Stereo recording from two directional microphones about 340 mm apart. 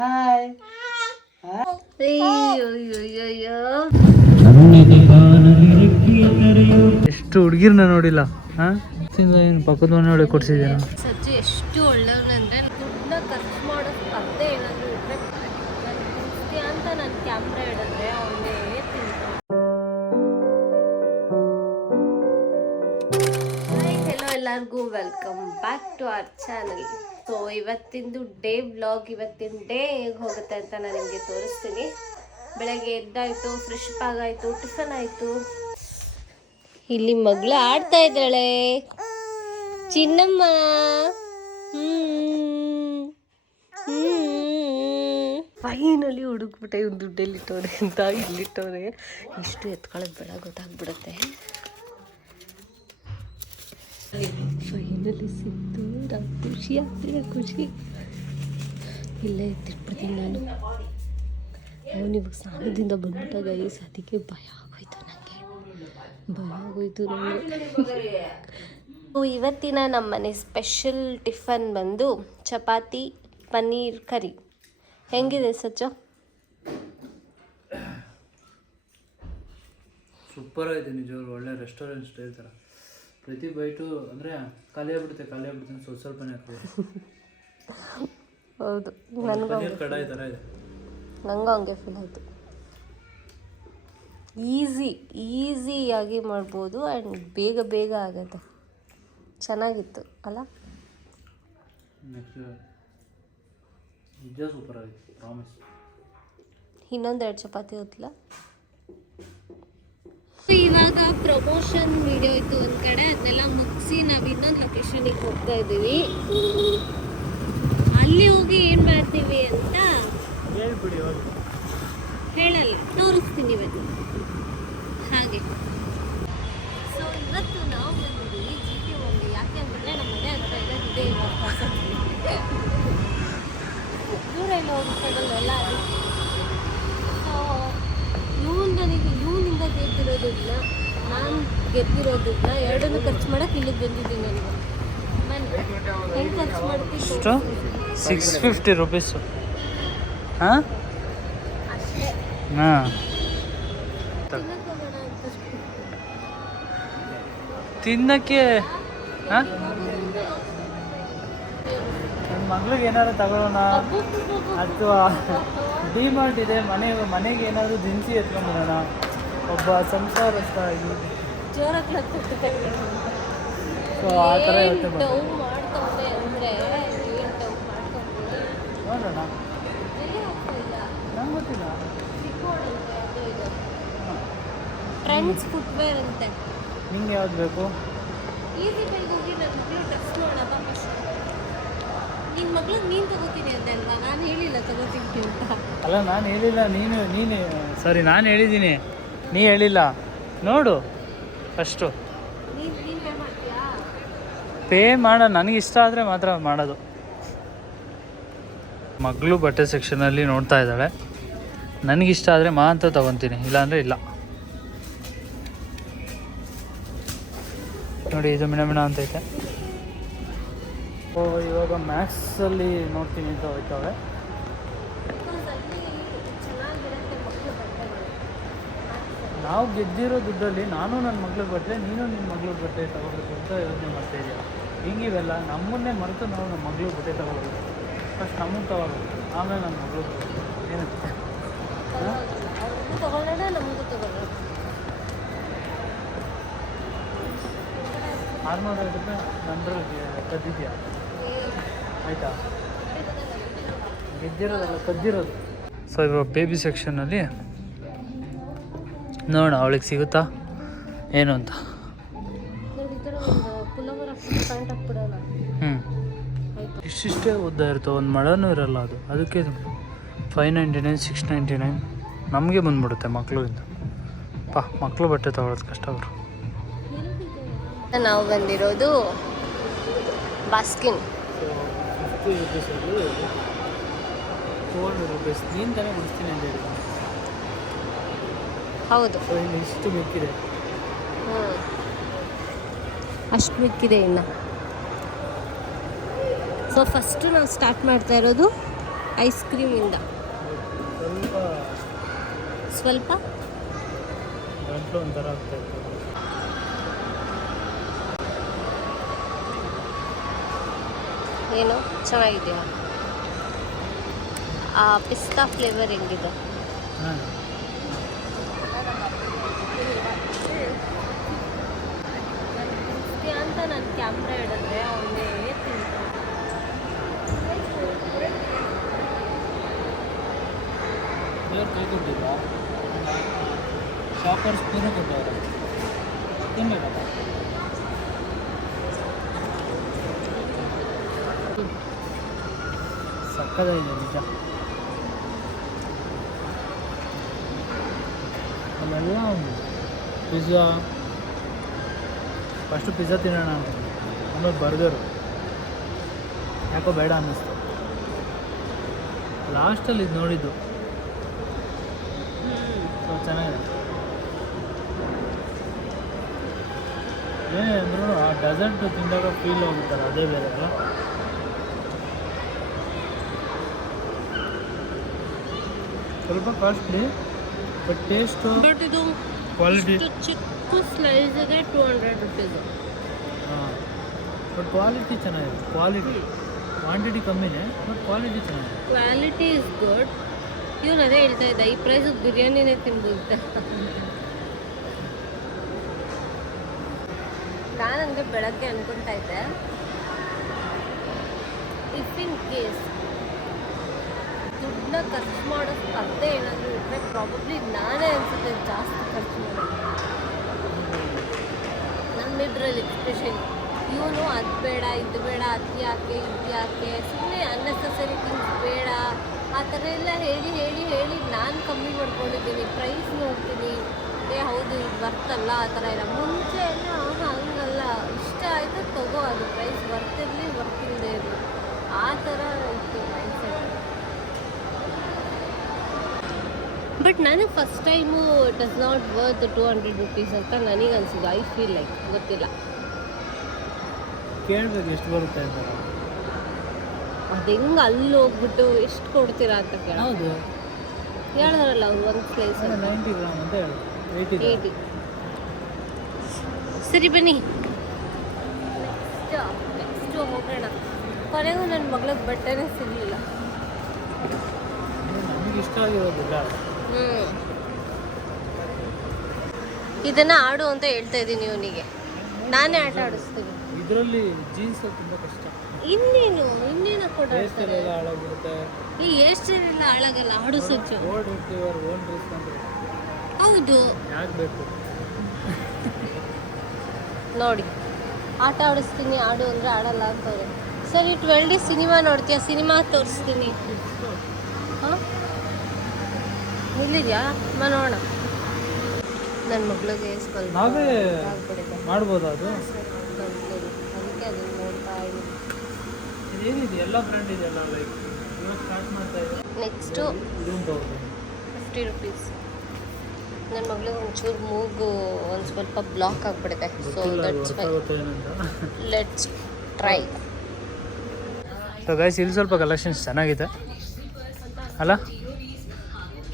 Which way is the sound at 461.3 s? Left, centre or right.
Centre.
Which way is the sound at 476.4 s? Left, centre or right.
Right.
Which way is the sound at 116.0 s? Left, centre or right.
Centre.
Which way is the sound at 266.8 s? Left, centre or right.
Centre.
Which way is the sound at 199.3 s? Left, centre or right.
Centre.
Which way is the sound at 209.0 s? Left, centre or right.
Centre.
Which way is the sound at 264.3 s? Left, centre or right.
Centre.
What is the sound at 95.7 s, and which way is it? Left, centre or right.
A woman's voice, centre.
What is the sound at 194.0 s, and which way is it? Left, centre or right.
Speech, right.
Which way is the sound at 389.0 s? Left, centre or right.
Right.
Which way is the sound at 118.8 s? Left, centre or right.
Centre.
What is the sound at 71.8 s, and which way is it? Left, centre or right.
A woman's voice, centre.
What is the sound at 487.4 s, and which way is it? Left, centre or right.
Speech, centre.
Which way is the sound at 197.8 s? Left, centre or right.
Left.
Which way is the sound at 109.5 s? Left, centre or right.
Centre.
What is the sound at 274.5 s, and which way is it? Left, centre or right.
Speech, centre.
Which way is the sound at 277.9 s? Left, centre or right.
Centre.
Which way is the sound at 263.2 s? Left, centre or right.
Centre.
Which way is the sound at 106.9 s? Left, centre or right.
Centre.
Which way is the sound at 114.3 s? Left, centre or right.
Right.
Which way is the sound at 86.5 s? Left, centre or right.
Centre.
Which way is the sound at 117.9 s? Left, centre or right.
Right.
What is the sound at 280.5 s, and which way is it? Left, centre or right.
Speech, centre.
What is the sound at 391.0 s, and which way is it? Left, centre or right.
Speech, right.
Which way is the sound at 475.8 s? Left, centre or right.
Centre.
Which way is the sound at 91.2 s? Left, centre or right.
Centre.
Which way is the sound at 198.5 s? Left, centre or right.
Left.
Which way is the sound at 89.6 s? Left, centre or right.
Centre.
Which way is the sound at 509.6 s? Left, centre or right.
Centre.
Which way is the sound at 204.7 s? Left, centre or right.
Centre.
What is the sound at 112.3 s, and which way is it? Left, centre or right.
Speech, right.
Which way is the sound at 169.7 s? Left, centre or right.
Centre.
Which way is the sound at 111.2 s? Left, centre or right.
Right.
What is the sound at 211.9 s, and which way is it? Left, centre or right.
Speech, centre.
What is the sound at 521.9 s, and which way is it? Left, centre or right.
Speech, centre.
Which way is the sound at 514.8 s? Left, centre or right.
Centre.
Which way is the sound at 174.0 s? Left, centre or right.
Centre.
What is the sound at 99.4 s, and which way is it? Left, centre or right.
A woman's voice, centre.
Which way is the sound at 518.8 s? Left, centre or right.
Centre.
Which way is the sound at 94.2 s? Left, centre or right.
Centre.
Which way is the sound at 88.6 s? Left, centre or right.
Centre.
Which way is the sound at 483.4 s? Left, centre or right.
Right.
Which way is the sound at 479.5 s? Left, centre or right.
Right.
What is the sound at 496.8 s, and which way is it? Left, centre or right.
Speech, centre.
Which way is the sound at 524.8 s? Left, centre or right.
Centre.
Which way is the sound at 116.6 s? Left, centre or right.
Centre.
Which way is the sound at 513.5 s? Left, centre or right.
Centre.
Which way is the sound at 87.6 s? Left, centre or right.
Centre.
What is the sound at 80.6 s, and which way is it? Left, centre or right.
A woman's voice, centre.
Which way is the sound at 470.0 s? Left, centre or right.
Centre.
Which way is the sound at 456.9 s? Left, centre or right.
Right.